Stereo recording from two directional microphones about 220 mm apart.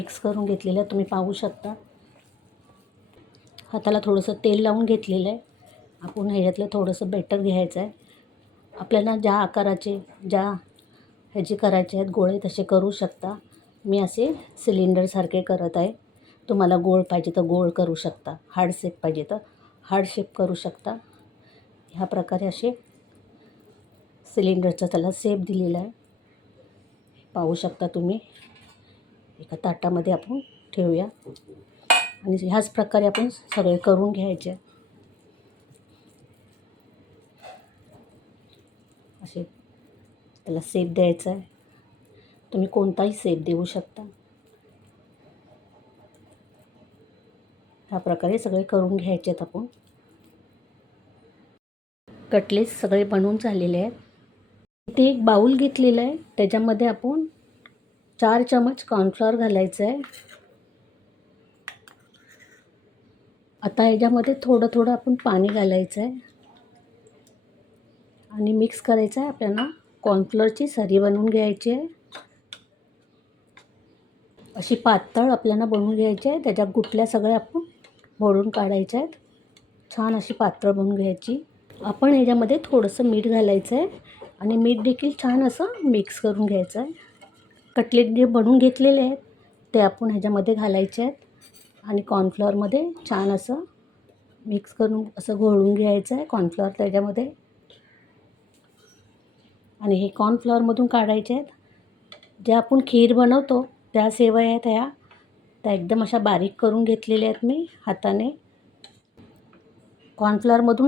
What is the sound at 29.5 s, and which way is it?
A woman's voice, 20° left (ahead or behind).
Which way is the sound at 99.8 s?
25° left (ahead or behind).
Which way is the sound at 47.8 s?
30° left (ahead or behind).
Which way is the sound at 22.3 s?
25° left (ahead or behind).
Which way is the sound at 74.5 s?
15° left (ahead or behind).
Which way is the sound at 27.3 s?
20° left (ahead or behind).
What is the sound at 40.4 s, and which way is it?
A woman's voice, 30° left (ahead or behind).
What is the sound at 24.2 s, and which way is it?
A woman's voice, 25° left (ahead or behind).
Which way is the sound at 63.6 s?
15° left (ahead or behind).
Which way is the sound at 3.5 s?
25° left (ahead or behind).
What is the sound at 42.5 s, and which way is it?
A woman's voice, 25° left (ahead or behind).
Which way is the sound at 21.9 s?
25° left (ahead or behind).